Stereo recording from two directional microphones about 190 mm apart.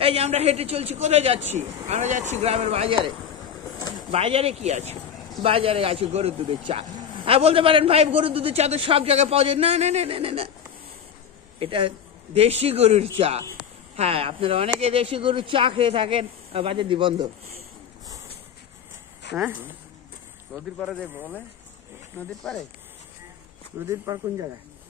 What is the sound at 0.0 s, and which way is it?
Speech, 35° right (ahead or behind).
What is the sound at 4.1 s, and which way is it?
Speech, 30° right (ahead or behind).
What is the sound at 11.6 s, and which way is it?
Speech, 30° right (ahead or behind).